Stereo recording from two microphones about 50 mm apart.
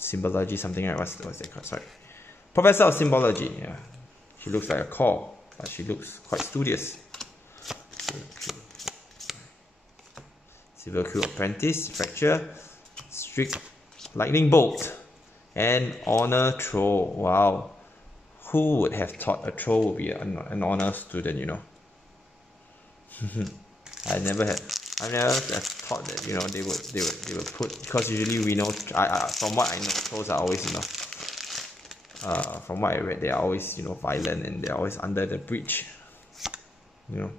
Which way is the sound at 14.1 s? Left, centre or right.
Left.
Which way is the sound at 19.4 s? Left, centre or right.
Left.